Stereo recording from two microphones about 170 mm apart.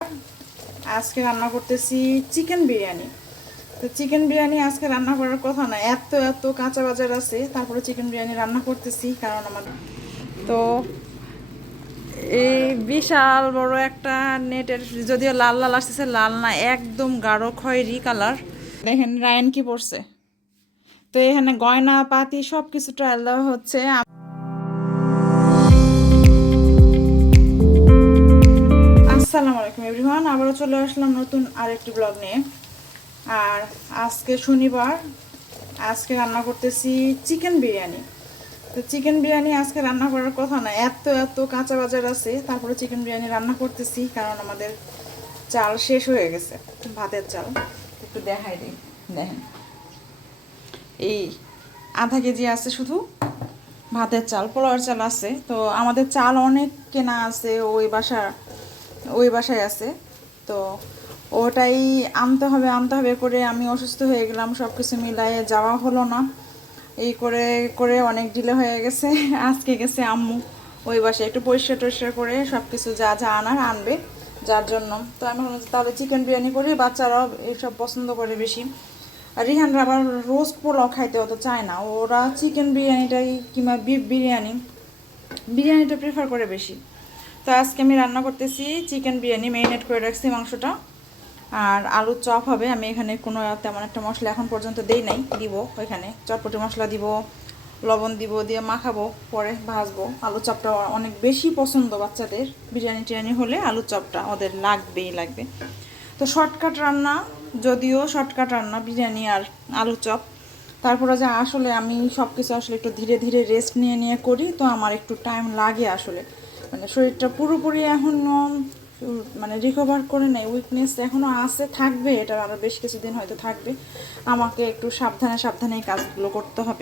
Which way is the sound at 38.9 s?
15° left (ahead or behind).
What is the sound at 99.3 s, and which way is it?
A woman's voice, 15° left (ahead or behind).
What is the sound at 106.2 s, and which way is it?
A woman's voice, 20° left (ahead or behind).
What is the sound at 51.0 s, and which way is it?
A woman's voice, centre (ahead or behind).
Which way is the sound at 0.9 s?
20° left (ahead or behind).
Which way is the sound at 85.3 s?
15° left (ahead or behind).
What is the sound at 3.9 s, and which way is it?
Speech, 15° left (ahead or behind).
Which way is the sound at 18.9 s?
45° left (ahead or behind).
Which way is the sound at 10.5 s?
10° left (ahead or behind).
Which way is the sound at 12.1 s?
10° left (ahead or behind).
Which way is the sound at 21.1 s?
40° left (ahead or behind).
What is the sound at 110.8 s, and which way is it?
A woman's voice, 20° left (ahead or behind).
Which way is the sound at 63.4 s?
20° left (ahead or behind).